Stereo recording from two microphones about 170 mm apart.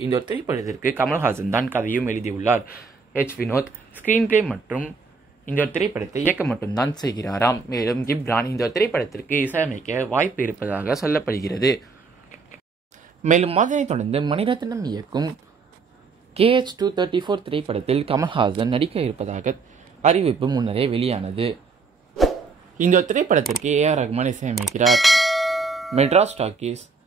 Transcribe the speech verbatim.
இந்த திரைப்படத்திற்கு கமல்ஹாசன் தான் கதையும் எழுதியுள்ளார். எச் வினோத் ஸ்கிரீன் பிளே மற்றும் இந்த திரைப்படத்தை இயக்க மட்டும்தான் செய்கிறாராம். மேலும் கிப்ரான் இந்த திரைப்படத்திற்கு இசையமைக்க வாய்ப்பு இருப்பதாக சொல்லப்படுகிறது. மேலும் அதனைத் தொடர்ந்து மணிரத்னம் இயக்கும் K H two thirty four திரைப்படத்தில் கமல்ஹாசன் நடிக்க இருப்பதாக அறிவிப்பு முன்னரே வெளியானது. இந்த திரைப்படத்திற்கு A R Rahman இசையமைக்கிறார். Madras talkies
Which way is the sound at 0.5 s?
20° right (ahead or behind).